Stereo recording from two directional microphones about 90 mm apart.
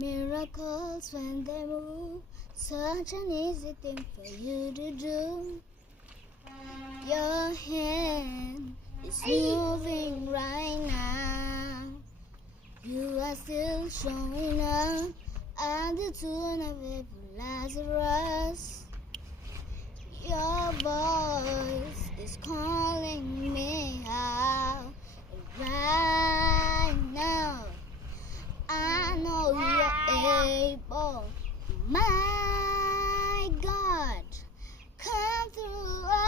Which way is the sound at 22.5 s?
35° left (ahead or behind).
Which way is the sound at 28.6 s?
40° left (ahead or behind).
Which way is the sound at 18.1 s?
40° left (ahead or behind).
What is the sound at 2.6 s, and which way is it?
Child singing, 40° left (ahead or behind).